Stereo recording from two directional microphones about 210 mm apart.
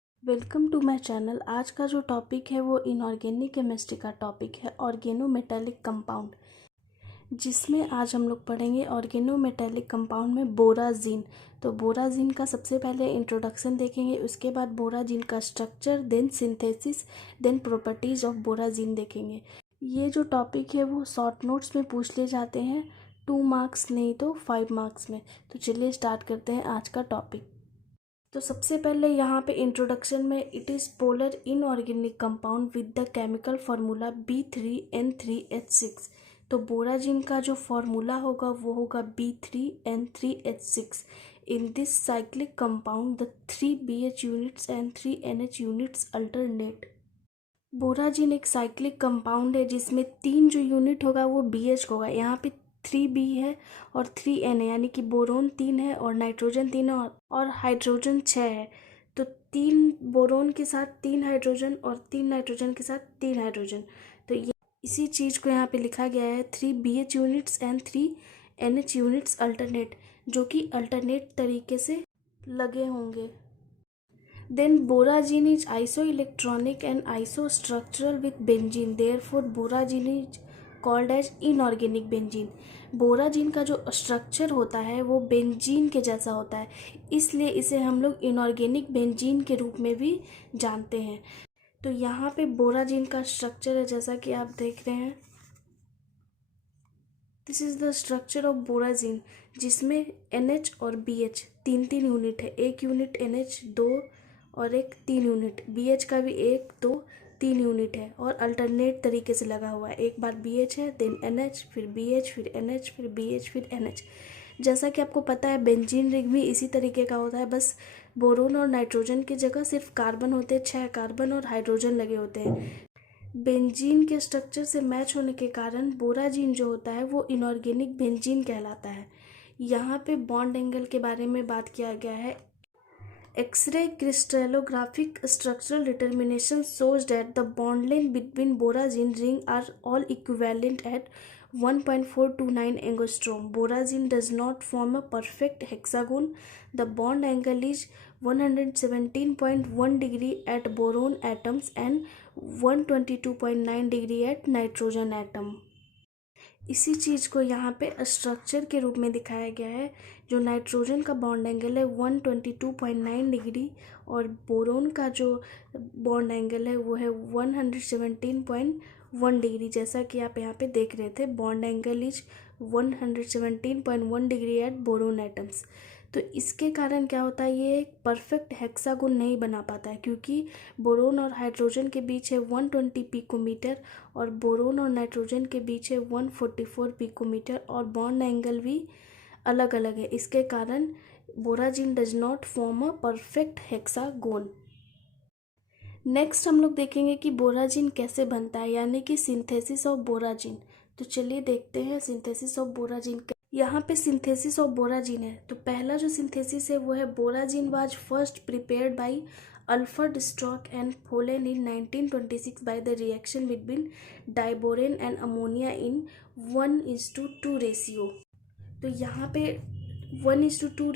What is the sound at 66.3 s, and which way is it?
A woman's voice, 45° left (ahead or behind).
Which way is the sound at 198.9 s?
30° left (ahead or behind).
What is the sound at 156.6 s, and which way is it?
Speech, 40° left (ahead or behind).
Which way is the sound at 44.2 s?
30° left (ahead or behind).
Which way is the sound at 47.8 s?
25° left (ahead or behind).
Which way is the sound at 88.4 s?
25° left (ahead or behind).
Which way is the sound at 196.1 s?
30° left (ahead or behind).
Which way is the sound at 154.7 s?
30° left (ahead or behind).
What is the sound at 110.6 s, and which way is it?
Speech, 40° left (ahead or behind).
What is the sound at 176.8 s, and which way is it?
Speech, 40° left (ahead or behind).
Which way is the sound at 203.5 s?
40° left (ahead or behind).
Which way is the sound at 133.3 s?
40° left (ahead or behind).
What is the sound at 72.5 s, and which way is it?
Speech, 20° left (ahead or behind).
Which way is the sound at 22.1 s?
20° left (ahead or behind).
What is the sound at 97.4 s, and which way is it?
A woman's voice, 40° left (ahead or behind).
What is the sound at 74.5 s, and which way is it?
A woman's voice, 30° left (ahead or behind).